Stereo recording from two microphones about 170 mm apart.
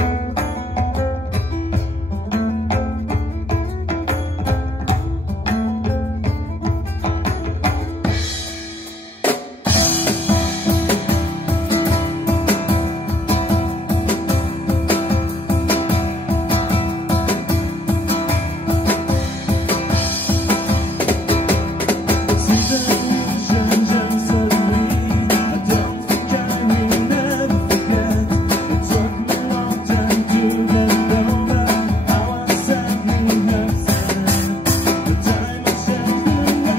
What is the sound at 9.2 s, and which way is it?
Drum kit, 10° left (ahead or behind).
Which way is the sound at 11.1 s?
35° left (ahead or behind).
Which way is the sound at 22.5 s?
10° left (ahead or behind).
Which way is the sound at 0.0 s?
35° left (ahead or behind).